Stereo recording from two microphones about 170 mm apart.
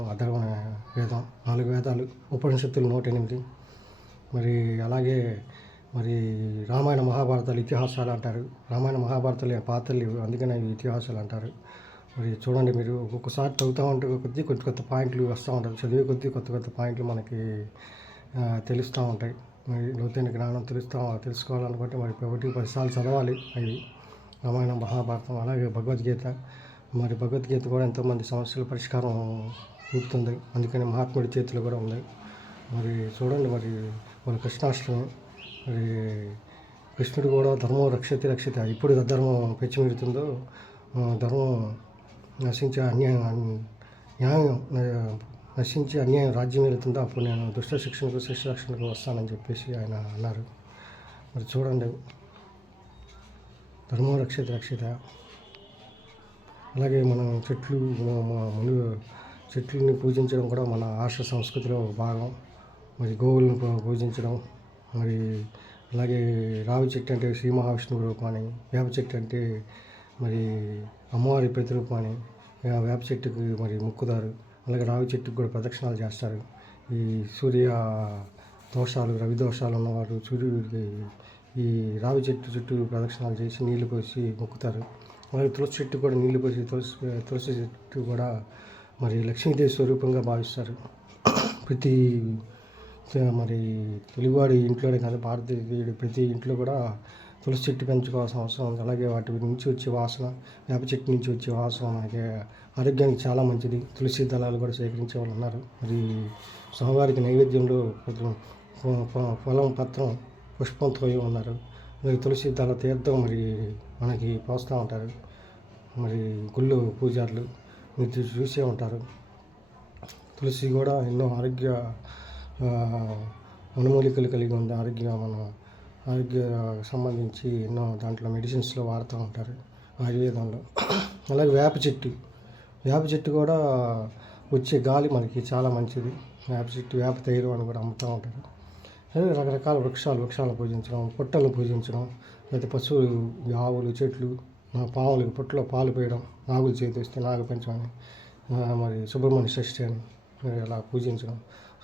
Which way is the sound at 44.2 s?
20° right (ahead or behind).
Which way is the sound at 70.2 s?
20° right (ahead or behind).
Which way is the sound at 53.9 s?
20° right (ahead or behind).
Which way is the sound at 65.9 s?
15° right (ahead or behind).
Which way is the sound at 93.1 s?
20° right (ahead or behind).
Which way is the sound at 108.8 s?
20° right (ahead or behind).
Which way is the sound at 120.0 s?
20° right (ahead or behind).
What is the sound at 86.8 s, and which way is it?
Speech, 15° right (ahead or behind).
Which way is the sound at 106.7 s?
25° right (ahead or behind).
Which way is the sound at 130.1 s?
20° right (ahead or behind).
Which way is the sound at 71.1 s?
15° right (ahead or behind).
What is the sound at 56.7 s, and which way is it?
Speech, 15° right (ahead or behind).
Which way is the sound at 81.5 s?
15° right (ahead or behind).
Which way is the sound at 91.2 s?
20° right (ahead or behind).